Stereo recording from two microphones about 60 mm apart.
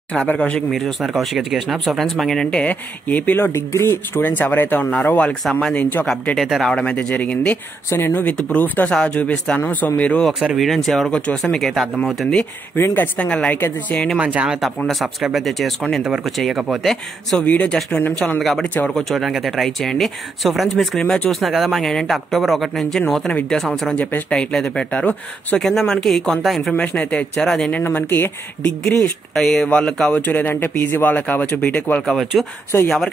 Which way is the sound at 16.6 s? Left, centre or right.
Centre.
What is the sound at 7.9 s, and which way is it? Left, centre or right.
Speech, left.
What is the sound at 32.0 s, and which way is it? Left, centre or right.
Speech, centre.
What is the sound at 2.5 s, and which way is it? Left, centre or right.
Speech, left.